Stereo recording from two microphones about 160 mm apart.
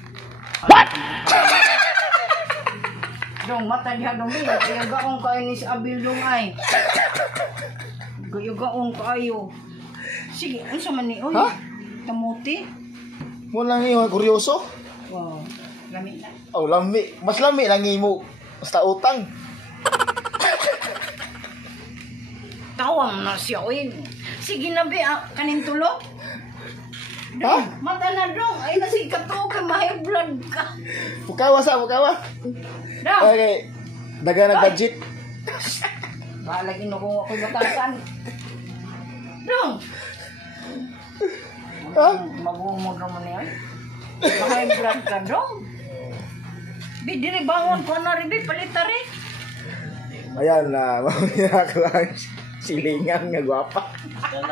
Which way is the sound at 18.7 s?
20° left (ahead or behind).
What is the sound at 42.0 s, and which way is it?
A woman's voice, 25° left (ahead or behind).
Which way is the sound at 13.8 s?
20° left (ahead or behind).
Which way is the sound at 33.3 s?
40° left (ahead or behind).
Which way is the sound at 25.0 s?
25° left (ahead or behind).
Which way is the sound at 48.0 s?
15° left (ahead or behind).